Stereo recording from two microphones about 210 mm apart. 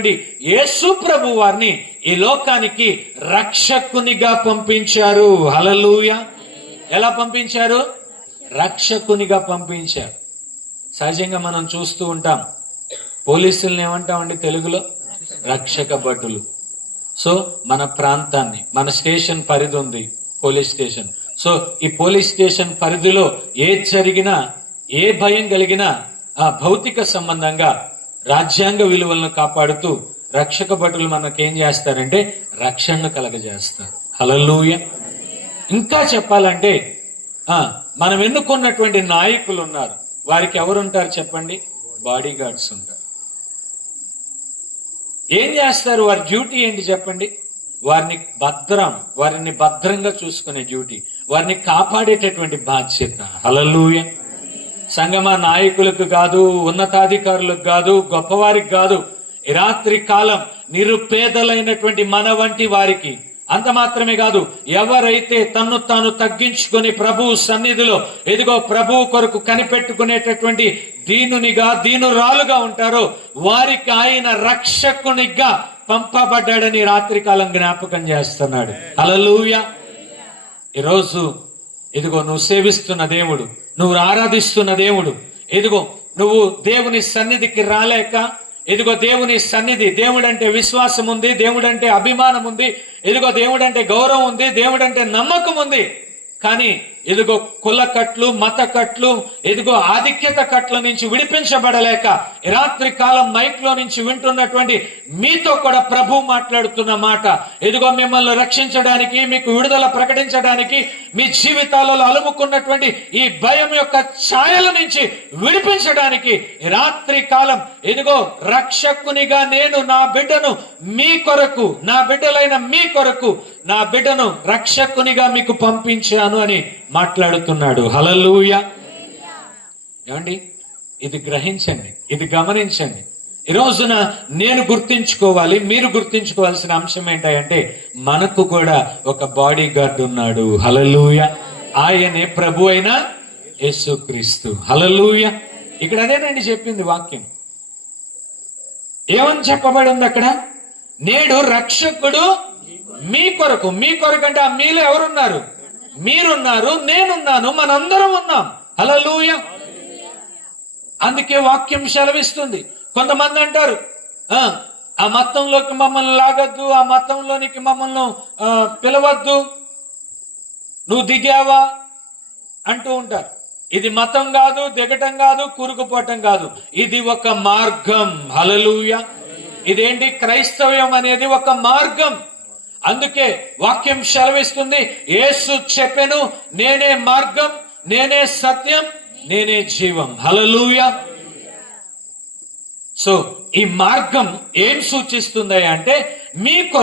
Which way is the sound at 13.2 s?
25° right (ahead or behind).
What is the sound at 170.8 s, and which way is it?
A man's voice, 25° right (ahead or behind).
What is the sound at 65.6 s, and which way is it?
A man's voice, 25° right (ahead or behind).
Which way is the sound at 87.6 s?
25° right (ahead or behind).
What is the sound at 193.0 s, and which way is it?
A man's voice, 25° right (ahead or behind).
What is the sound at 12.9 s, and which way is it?
Cricket, centre (ahead or behind).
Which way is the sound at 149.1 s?
25° right (ahead or behind).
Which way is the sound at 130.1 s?
25° right (ahead or behind).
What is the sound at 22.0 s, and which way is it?
A man's voice, 25° right (ahead or behind).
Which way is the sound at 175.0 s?
25° right (ahead or behind).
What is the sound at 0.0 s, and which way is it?
Speech, 25° right (ahead or behind).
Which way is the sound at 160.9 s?
25° right (ahead or behind).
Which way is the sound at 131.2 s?
25° right (ahead or behind).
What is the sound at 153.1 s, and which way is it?
A man's voice, 25° right (ahead or behind).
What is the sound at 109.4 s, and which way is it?
A man's voice, 25° right (ahead or behind).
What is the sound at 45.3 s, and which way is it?
A man's voice, 25° right (ahead or behind).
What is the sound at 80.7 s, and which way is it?
A man's voice, 25° right (ahead or behind).